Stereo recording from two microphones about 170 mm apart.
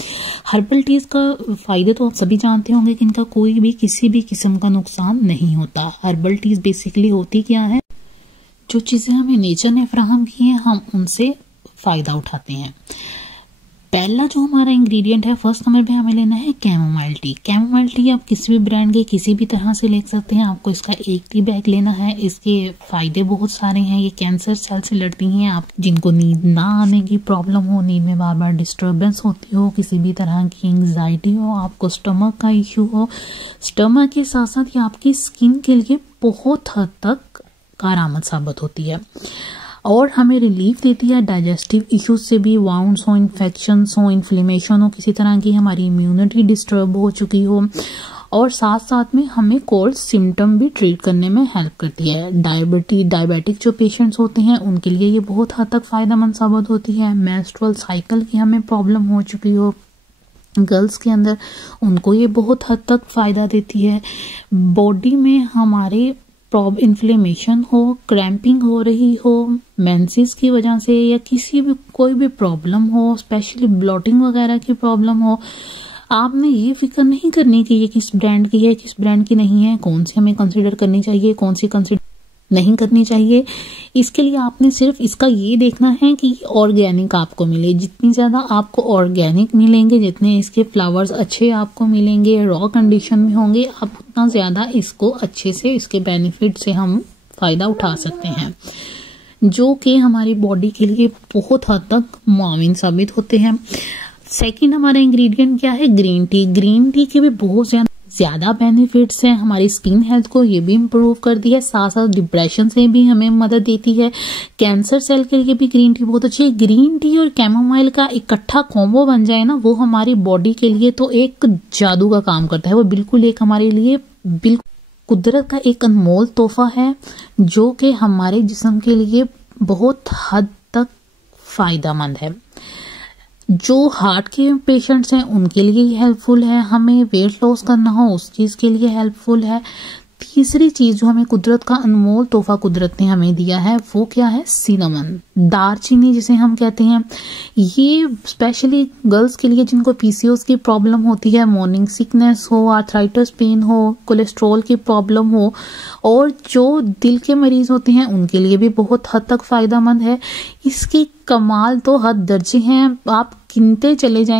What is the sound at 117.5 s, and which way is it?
A woman's voice, 25° left (ahead or behind).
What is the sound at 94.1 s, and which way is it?
Speech, 30° left (ahead or behind).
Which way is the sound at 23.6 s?
40° left (ahead or behind).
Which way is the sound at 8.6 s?
30° left (ahead or behind).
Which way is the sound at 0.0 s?
35° left (ahead or behind).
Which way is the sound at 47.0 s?
25° left (ahead or behind).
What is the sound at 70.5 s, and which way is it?
Speech, 30° left (ahead or behind).